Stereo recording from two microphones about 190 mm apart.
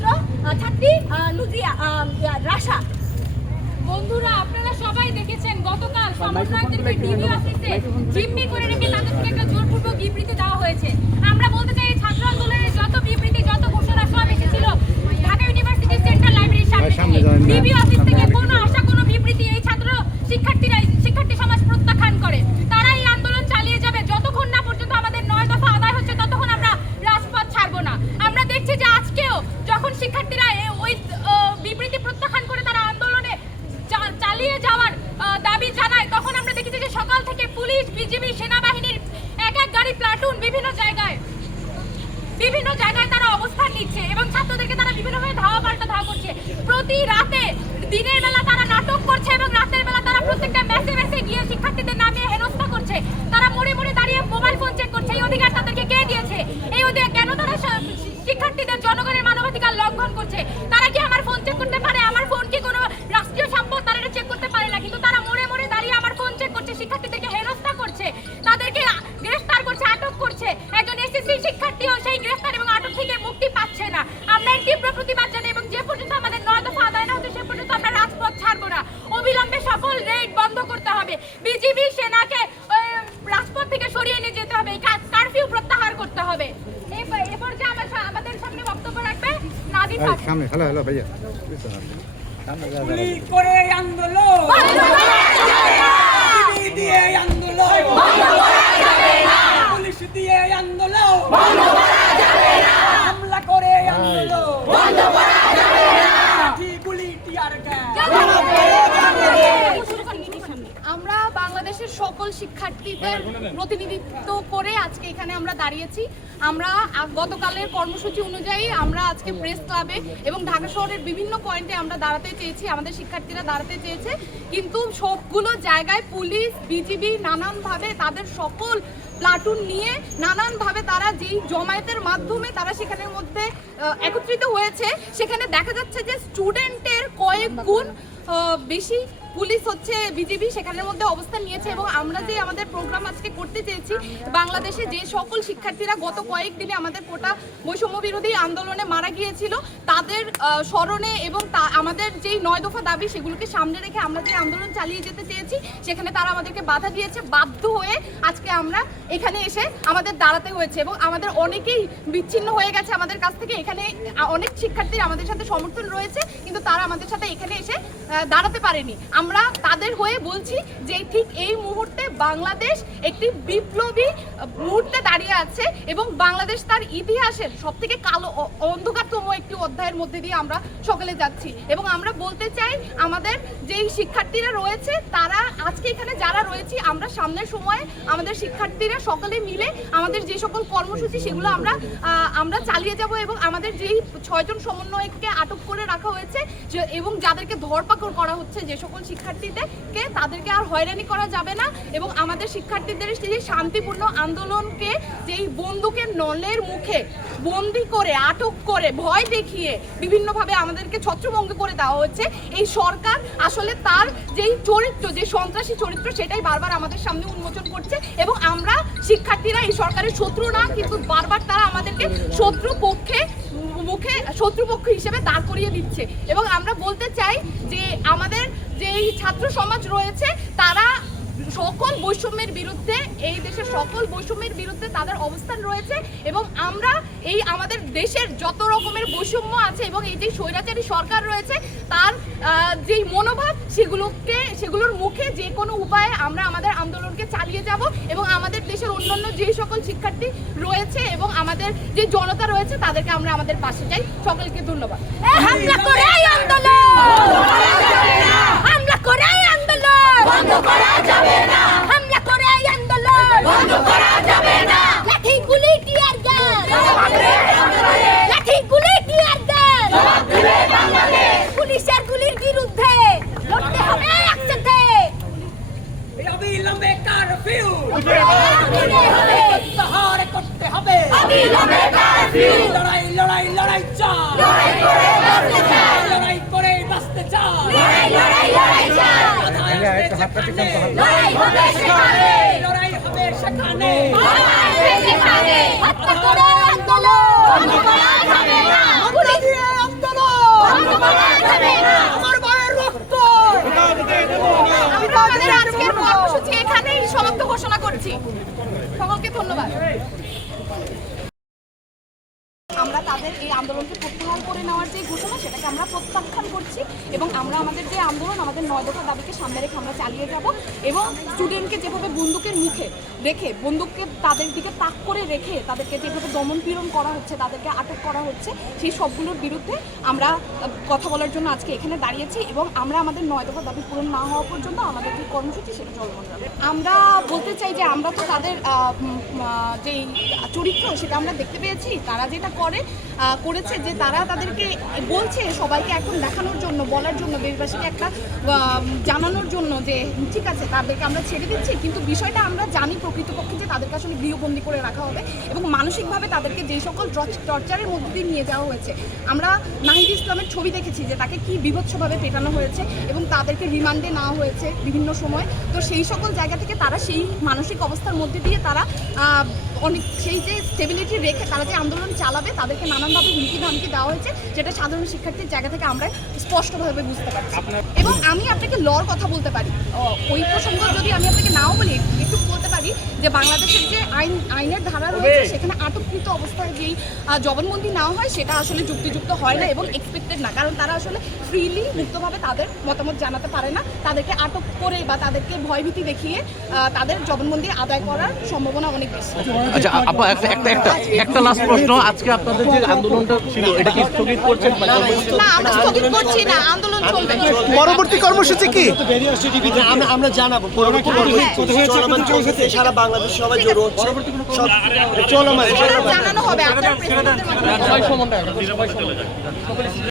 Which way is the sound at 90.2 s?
55° left (ahead or behind).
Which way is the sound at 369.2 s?
15° left (ahead or behind).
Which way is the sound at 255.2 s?
5° right (ahead or behind).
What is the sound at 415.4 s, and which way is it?
Speech, 10° left (ahead or behind).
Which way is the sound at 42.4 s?
5° left (ahead or behind).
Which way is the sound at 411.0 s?
10° left (ahead or behind).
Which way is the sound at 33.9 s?
Centre (ahead or behind).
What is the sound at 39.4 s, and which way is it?
Vehicle, centre (ahead or behind).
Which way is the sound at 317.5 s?
30° left (ahead or behind).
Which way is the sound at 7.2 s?
5° left (ahead or behind).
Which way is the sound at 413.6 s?
15° left (ahead or behind).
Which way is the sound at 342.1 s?
35° left (ahead or behind).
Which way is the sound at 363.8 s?
20° left (ahead or behind).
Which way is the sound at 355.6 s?
10° left (ahead or behind).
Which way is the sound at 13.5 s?
5° left (ahead or behind).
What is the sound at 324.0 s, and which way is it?
Speech, 30° left (ahead or behind).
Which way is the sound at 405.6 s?
20° left (ahead or behind).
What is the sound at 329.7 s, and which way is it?
Speech, 35° left (ahead or behind).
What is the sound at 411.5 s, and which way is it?
A man's voice, 50° left (ahead or behind).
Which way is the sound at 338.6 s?
15° left (ahead or behind).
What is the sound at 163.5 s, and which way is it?
A woman's voice, 5° left (ahead or behind).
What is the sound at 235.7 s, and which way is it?
A woman's voice, 5° left (ahead or behind).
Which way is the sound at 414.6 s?
45° left (ahead or behind).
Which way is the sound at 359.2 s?
15° left (ahead or behind).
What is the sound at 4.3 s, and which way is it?
Vehicle, 35° left (ahead or behind).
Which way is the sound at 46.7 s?
5° left (ahead or behind).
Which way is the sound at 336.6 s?
15° left (ahead or behind).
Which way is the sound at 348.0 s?
15° left (ahead or behind).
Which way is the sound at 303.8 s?
40° right (ahead or behind).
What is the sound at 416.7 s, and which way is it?
Speech, 25° right (ahead or behind).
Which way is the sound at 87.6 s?
5° left (ahead or behind).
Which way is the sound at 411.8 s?
30° left (ahead or behind).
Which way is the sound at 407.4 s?
25° left (ahead or behind).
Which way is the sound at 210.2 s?
5° left (ahead or behind).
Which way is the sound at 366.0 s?
40° left (ahead or behind).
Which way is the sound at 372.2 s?
15° left (ahead or behind).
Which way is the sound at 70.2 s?
5° left (ahead or behind).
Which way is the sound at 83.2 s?
5° left (ahead or behind).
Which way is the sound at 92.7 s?
50° left (ahead or behind).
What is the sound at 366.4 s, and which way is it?
A woman's voice, 15° left (ahead or behind).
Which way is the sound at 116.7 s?
5° left (ahead or behind).